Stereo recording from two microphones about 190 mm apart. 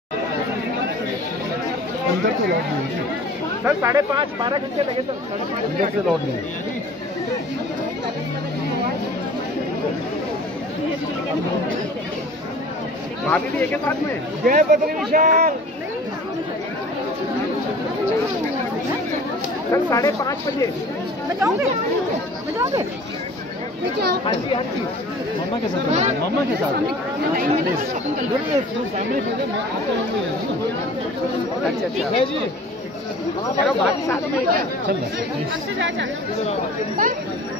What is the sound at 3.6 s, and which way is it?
Speech, 15° right (ahead or behind).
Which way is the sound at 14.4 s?
50° right (ahead or behind).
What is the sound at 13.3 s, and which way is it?
Speech, 10° left (ahead or behind).